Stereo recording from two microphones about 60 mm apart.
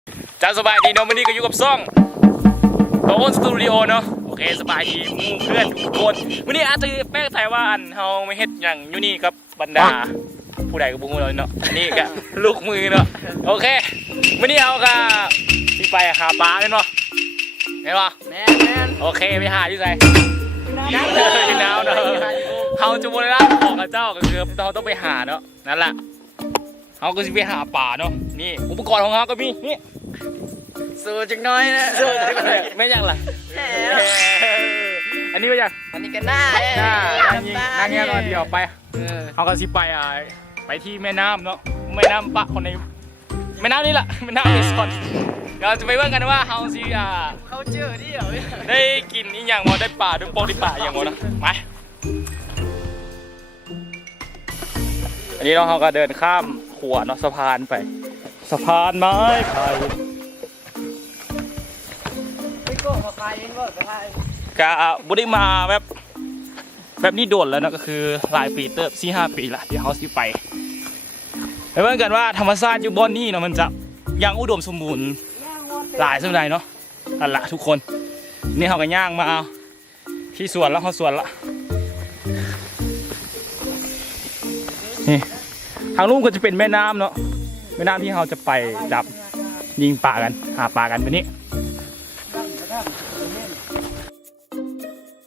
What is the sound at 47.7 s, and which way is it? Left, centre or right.
Speech, right.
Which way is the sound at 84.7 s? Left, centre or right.
Right.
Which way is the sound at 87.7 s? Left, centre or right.
Right.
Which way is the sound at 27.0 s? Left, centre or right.
Centre.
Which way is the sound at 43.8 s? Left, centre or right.
Right.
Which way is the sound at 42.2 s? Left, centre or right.
Centre.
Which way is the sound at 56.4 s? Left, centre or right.
Right.